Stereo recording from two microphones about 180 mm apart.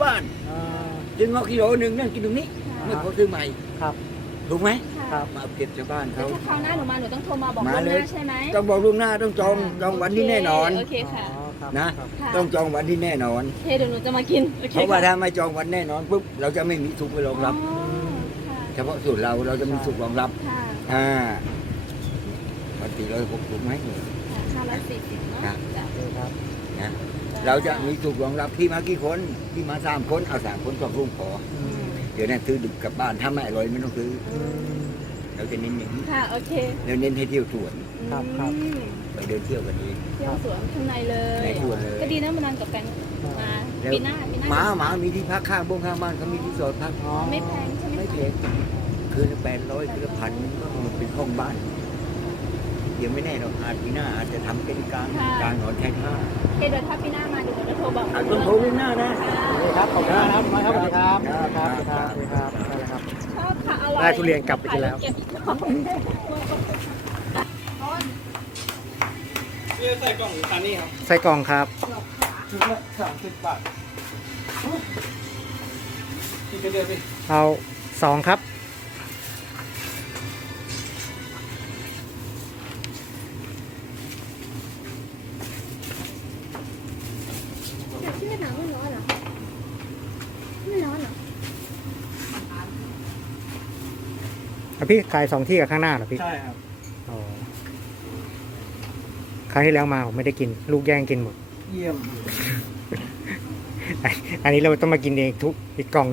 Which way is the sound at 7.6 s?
20° right (ahead or behind).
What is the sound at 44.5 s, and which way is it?
Speech, 15° right (ahead or behind).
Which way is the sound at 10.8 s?
50° right (ahead or behind).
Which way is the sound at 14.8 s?
15° right (ahead or behind).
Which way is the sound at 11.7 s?
25° right (ahead or behind).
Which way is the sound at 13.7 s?
55° right (ahead or behind).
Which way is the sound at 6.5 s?
40° right (ahead or behind).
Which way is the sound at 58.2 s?
10° right (ahead or behind).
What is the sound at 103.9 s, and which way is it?
Speech, centre (ahead or behind).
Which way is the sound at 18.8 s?
20° right (ahead or behind).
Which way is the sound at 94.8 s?
15° right (ahead or behind).